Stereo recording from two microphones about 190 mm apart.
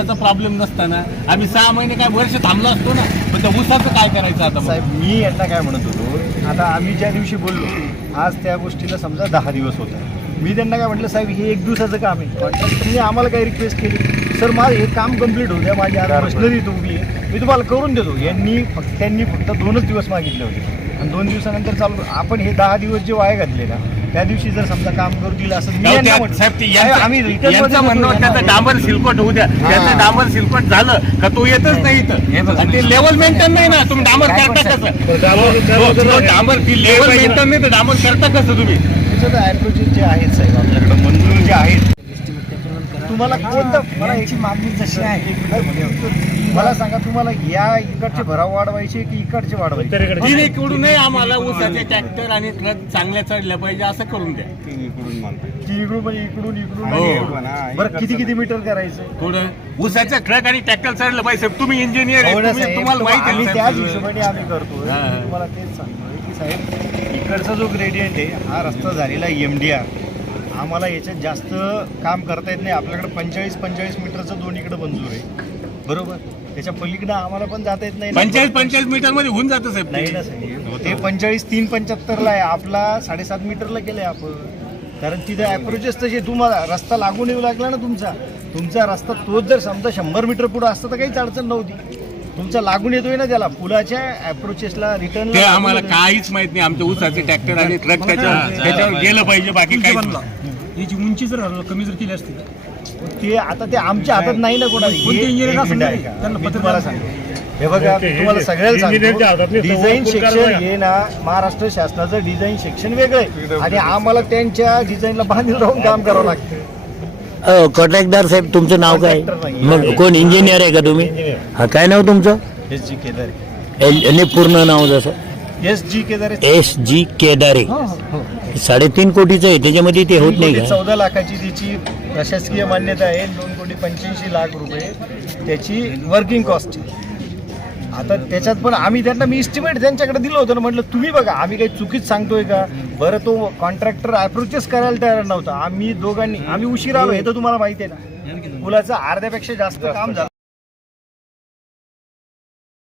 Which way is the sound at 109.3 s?
50° left (ahead or behind).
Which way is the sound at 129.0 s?
10° right (ahead or behind).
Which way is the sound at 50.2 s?
30° left (ahead or behind).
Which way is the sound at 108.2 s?
Centre (ahead or behind).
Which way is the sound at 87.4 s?
20° right (ahead or behind).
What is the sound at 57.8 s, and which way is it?
Speech, 10° right (ahead or behind).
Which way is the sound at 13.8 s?
65° right (ahead or behind).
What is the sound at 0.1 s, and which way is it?
A man's voice, 35° left (ahead or behind).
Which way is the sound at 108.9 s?
50° left (ahead or behind).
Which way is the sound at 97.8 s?
15° left (ahead or behind).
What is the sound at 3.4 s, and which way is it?
A man's voice, 35° left (ahead or behind).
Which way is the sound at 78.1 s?
35° left (ahead or behind).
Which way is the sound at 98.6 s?
30° left (ahead or behind).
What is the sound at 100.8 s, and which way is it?
Speech, 5° left (ahead or behind).